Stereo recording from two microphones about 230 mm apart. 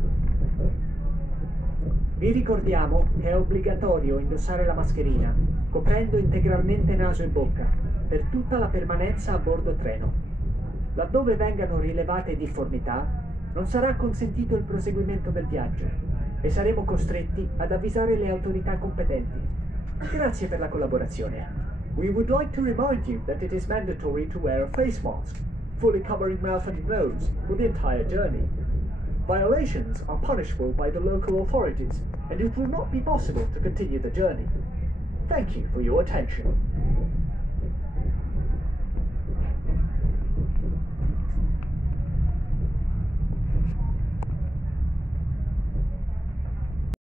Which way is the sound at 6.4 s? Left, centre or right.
Right.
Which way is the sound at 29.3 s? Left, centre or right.
Right.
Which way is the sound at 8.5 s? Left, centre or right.
Right.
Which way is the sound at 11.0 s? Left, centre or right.
Right.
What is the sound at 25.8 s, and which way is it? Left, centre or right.
Speech, right.